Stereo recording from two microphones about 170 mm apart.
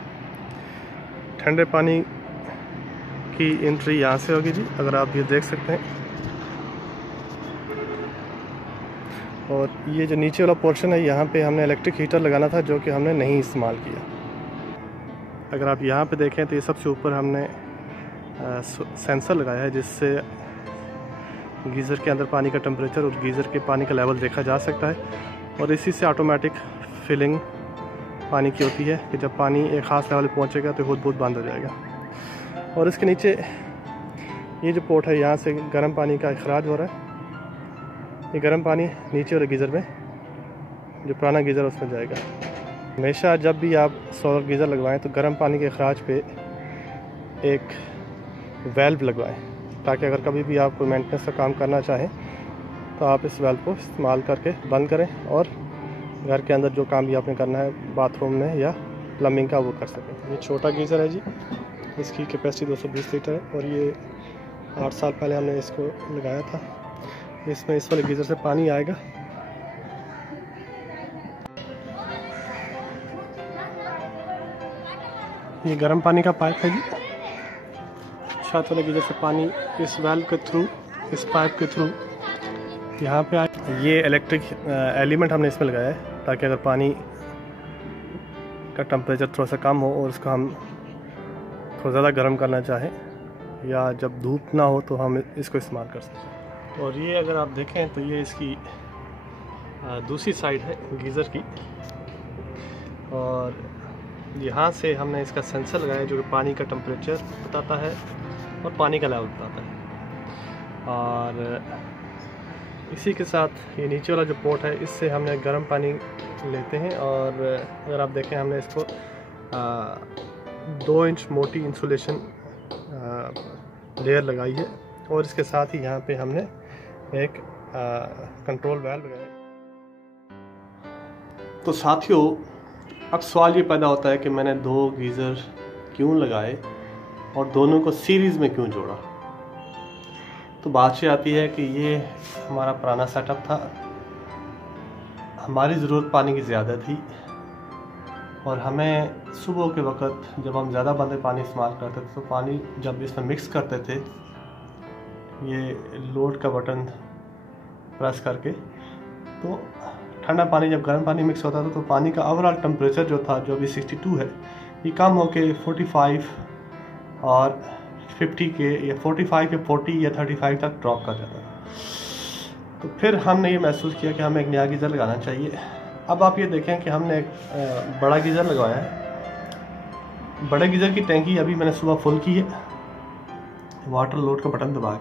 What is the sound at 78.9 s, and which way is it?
Speech, 30° right (ahead or behind).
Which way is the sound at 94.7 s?
25° right (ahead or behind).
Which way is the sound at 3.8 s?
Centre (ahead or behind).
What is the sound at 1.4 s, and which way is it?
Speech, centre (ahead or behind).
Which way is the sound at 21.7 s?
10° right (ahead or behind).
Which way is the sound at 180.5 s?
5° right (ahead or behind).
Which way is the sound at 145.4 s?
Centre (ahead or behind).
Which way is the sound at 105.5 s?
30° right (ahead or behind).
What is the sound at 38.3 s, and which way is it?
Speech, 10° right (ahead or behind).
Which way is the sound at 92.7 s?
10° right (ahead or behind).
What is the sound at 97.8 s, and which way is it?
Speech, 10° right (ahead or behind).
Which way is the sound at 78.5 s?
15° right (ahead or behind).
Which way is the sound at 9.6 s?
5° right (ahead or behind).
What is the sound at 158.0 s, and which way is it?
Speech, 5° right (ahead or behind).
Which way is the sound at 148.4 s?
Centre (ahead or behind).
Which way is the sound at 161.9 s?
Centre (ahead or behind).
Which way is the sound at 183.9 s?
5° right (ahead or behind).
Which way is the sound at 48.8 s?
5° right (ahead or behind).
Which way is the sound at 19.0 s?
10° right (ahead or behind).